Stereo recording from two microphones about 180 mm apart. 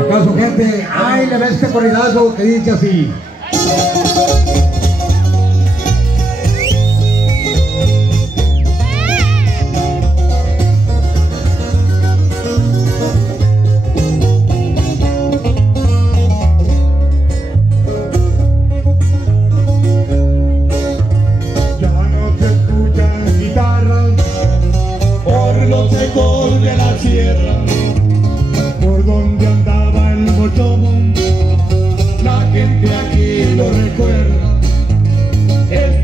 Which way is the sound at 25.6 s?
45° left (ahead or behind).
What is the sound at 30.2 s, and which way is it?
Music, 20° left (ahead or behind).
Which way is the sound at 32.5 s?
25° left (ahead or behind).